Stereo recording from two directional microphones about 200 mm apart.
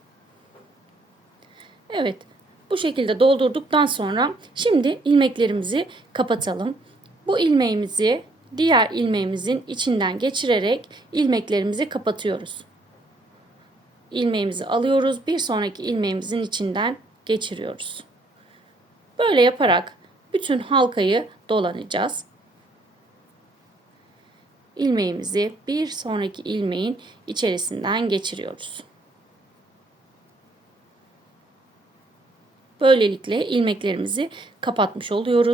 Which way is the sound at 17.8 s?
25° right (ahead or behind).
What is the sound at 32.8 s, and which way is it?
A woman's voice, 25° right (ahead or behind).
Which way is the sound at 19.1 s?
25° right (ahead or behind).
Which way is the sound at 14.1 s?
25° right (ahead or behind).